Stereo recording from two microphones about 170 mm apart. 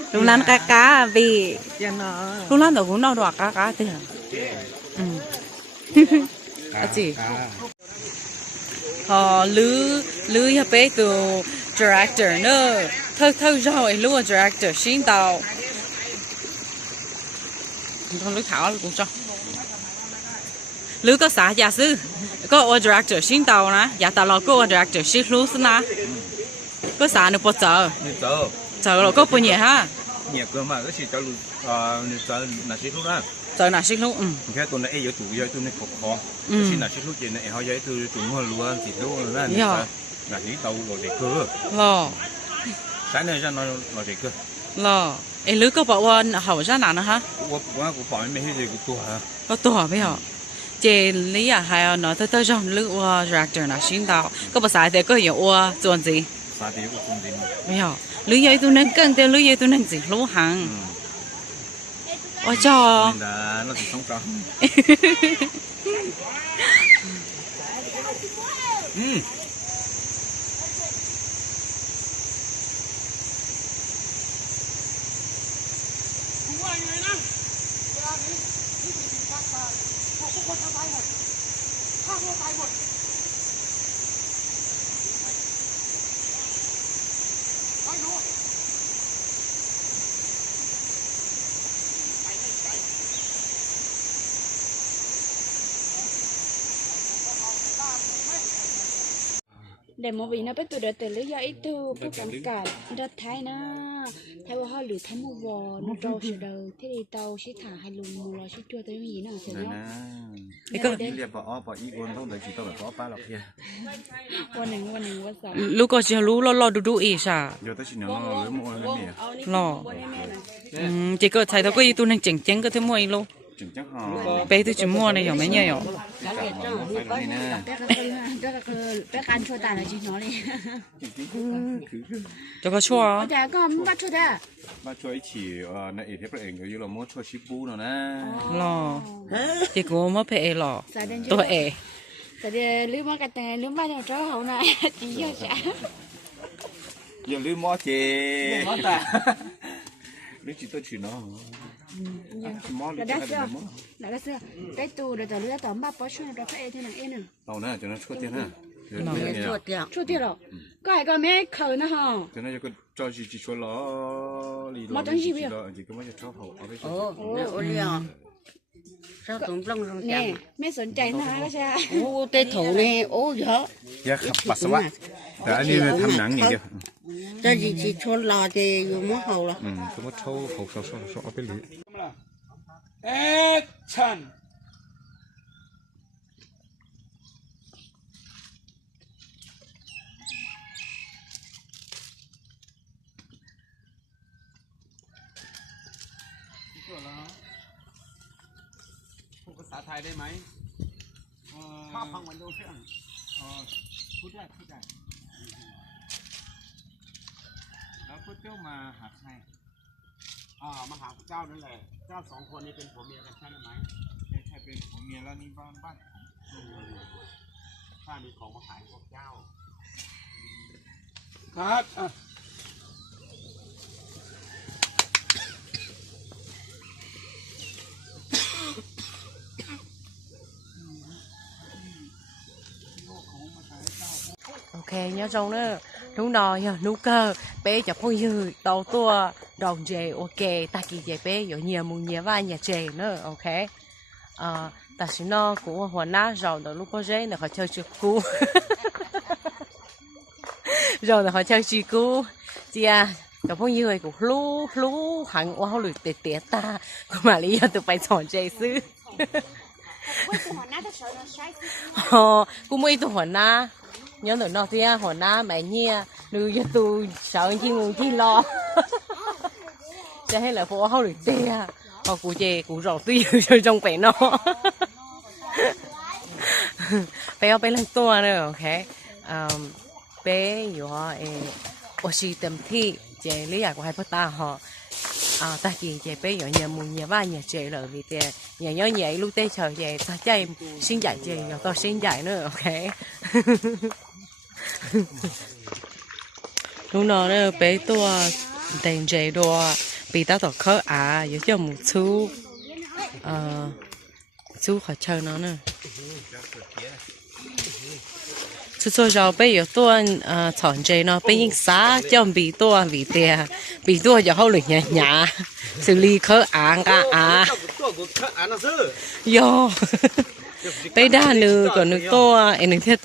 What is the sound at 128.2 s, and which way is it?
Speech, 65° left (ahead or behind).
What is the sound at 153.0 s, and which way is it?
A woman's voice, 70° left (ahead or behind).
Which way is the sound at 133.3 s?
70° left (ahead or behind).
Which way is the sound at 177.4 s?
90° left.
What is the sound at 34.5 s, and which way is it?
Speech, 10° left (ahead or behind).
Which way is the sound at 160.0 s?
75° left (ahead or behind).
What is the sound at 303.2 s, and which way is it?
Speech, 25° right (ahead or behind).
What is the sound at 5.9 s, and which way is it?
Speech, 5° right (ahead or behind).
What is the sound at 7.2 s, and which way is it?
Speech, 55° right (ahead or behind).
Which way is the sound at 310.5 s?
20° right (ahead or behind).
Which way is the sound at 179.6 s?
5° left (ahead or behind).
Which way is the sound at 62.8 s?
5° right (ahead or behind).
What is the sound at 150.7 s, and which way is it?
Speech, 5° left (ahead or behind).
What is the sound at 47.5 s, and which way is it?
Insect, 20° left (ahead or behind).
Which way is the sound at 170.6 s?
75° left (ahead or behind).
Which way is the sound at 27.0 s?
5° right (ahead or behind).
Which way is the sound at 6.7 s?
40° right (ahead or behind).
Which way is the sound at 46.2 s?
5° right (ahead or behind).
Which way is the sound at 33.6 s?
10° right (ahead or behind).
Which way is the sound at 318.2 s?
10° left (ahead or behind).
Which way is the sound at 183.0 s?
55° left (ahead or behind).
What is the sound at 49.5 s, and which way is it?
Speech, centre (ahead or behind).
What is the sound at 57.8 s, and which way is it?
Speech, 10° right (ahead or behind).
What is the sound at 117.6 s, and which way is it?
Speech, 15° left (ahead or behind).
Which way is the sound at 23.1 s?
5° right (ahead or behind).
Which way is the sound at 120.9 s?
Centre (ahead or behind).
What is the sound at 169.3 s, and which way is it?
Speech, 15° left (ahead or behind).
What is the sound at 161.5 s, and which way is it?
Speech, 75° left (ahead or behind).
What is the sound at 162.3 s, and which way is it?
Speech, 15° left (ahead or behind).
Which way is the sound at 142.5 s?
55° left (ahead or behind).